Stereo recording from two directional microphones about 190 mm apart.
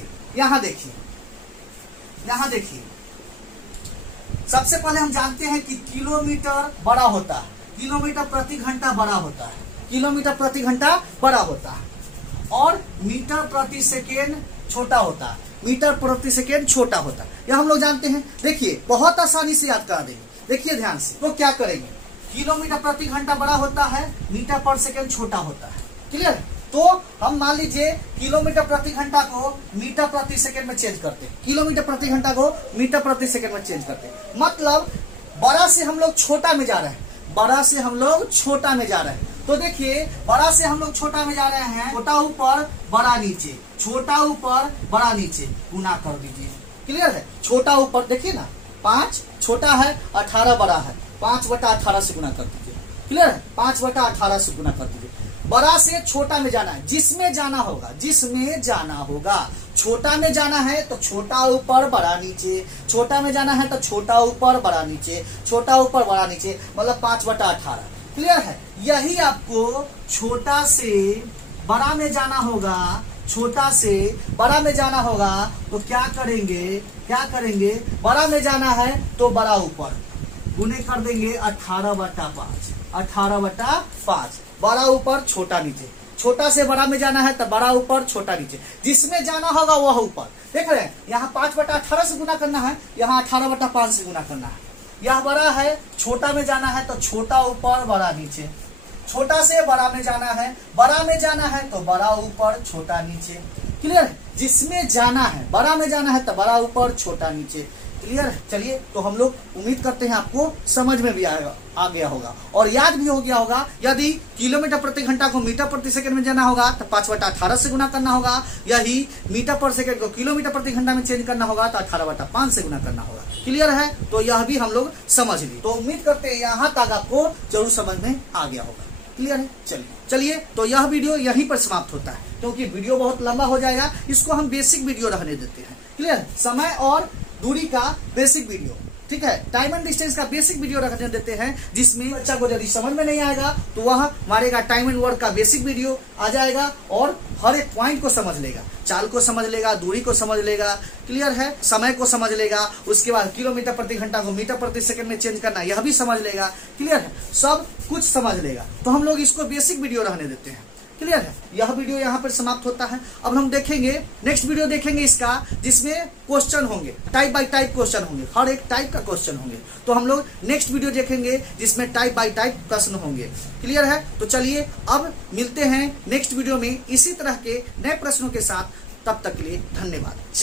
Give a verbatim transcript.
यहां देखिए, यहां देखिए, सबसे पहले हम जानते हैं कि किलोमीटर बड़ा होता है, किलोमीटर प्रति घंटा बड़ा होता है, किलोमीटर प्रति घंटा बड़ा होता है, और मीटर प्रति सेकेंड छोटा होता है, मीटर प्रति सेकेंड छोटा होता है। यह हम लोग जानते हैं। देखिए बहुत आसानी से याद करा देंगे, देखिए ध्यान से। तो क्या करेंगे, किलोमीटर प्रति घंटा बड़ा होता है, मीटर पर सेकेंड छोटा होता है, क्लियर। तो हम मान लीजिए किलोमीटर प्रति घंटा को मीटर प्रति सेकेंड में चेंज करते हैं, किलोमीटर प्रति घंटा को मीटर प्रति सेकेंड में चेंज करते हैं। मतलब बड़ा से हम लोग छोटा में जा रहे हैं, बड़ा से हम लोग छोटा में जा रहे हैं। तो देखिए बड़ा से हम लोग छोटा में जा रहे हैं, छोटा ऊपर बड़ा नीचे, छोटा ऊपर बड़ा नीचे, गुना कर दीजिए, क्लियर है। छोटा ऊपर देखिए ना, पांच छोटा है, अठारह बड़ा है, पांच बटा अठारह से गुना कर दीजिए, क्लियर है। पांच बटा अठारह से गुना कर दीजिए। बड़ा से छोटा में जाना है, जिसमें जाना होगा, जिसमें जाना होगा। छोटा में जाना है तो छोटा ऊपर बड़ा नीचे, छोटा में जाना है तो छोटा ऊपर बड़ा नीचे, छोटा ऊपर बड़ा नीचे, मतलब पांच बटा अठारह, क्लियर है। यही आपको छोटा से बड़ा में जाना होगा, छोटा से बड़ा में जाना होगा तो क्या करेंगे, क्या करेंगे, बड़ा में जाना है तो बड़ा ऊपर, गुने कर देंगे अठारह बटा पांच, अठारह बटा पांच, बड़ा ऊपर छोटा नीचे। छोटा से बड़ा में जाना है तो बड़ा ऊपर छोटा नीचे, जिसमें जाना होगा वह ऊपर। देख रहे हैं, यहाँ पांच बटा अठारह से गुना करना है, यहाँ अठारह बटा पांच से गुना करना है। यह बड़ा है, छोटा में जाना है तो छोटा ऊपर बड़ा नीचे, छोटा से बड़ा में जाना है, बड़ा में जाना है तो बड़ा ऊपर छोटा नीचे, क्लियर है। जिसमें जाना है, बड़ा में जाना है तो बड़ा ऊपर छोटा नीचे, क्लियर है। चलिए तो हम लोग उम्मीद करते हैं आपको समझ में भी आएगा, आ गया होगा और याद भी हो गया होगा। यदि किलोमीटर प्रति घंटा को मीटर प्रति सेकंड में जाना होगा तो पांच बटा अठारह से गुना करना होगा, यही मीटर पर सेकंड को किलोमीटर प्रति घंटा में चेंज करना होगा तो अठारह बटा पांच से गुना करना होगा, क्लियर है। तो यह भी हम लोग समझ लिए। तो उम्मीद करते हैं यहाँ तक आपको जरूर समझ में आ गया होगा, क्लियर है। चलिए चलिए तो यह वीडियो यहीं पर समाप्त होता है, क्योंकि वीडियो बहुत लंबा हो जाएगा। इसको हम बेसिक वीडियो रहने देते हैं, क्लियर। समय और दूरी का बेसिक वीडियो, ठीक है, टाइम एंड डिस्टेंस का बेसिक वीडियो रखने देते हैं, जिसमें बच्चा को यदि समझ में नहीं आएगा तो वह मारेगा टाइम एंड वर्क का बेसिक वीडियो आ जाएगा और हर एक पॉइंट को समझ लेगा, चाल को समझ लेगा, दूरी को समझ लेगा, क्लियर है, समय को समझ लेगा। उसके बाद किलोमीटर प्रति घंटा को मीटर प्रति सेकंड में चेंज करना यह भी समझ लेगा, क्लियर है, सब कुछ समझ लेगा। तो हम लोग इसको बेसिक वीडियो रहने देते हैं, क्लियर है। यह वीडियो यहाँ पर समाप्त होता है। अब हम देखेंगे नेक्स्ट वीडियो देखेंगे इसका, जिसमें क्वेश्चन होंगे, टाइप बाय टाइप क्वेश्चन होंगे, हर एक टाइप का क्वेश्चन होंगे। तो हम लोग नेक्स्ट वीडियो देखेंगे जिसमें टाइप बाय टाइप प्रश्न होंगे, क्लियर है। तो चलिए अब मिलते हैं नेक्स्ट वीडियो में इसी तरह के नए प्रश्नों के साथ, तब तक के लिए धन्यवाद।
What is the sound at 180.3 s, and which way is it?
Speech, centre (ahead or behind).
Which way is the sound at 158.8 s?
5° right (ahead or behind).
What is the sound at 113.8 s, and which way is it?
A man's voice, centre (ahead or behind).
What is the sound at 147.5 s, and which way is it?
Speech, 10° left (ahead or behind).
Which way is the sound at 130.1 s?
Centre (ahead or behind).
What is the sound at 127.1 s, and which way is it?
Speech, 15° right (ahead or behind).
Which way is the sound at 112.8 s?
20° right (ahead or behind).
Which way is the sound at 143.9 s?
10° left (ahead or behind).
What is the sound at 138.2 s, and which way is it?
A woman's voice, 15° right (ahead or behind).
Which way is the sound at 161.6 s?
Centre (ahead or behind).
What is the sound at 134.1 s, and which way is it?
A man's voice, 5° left (ahead or behind).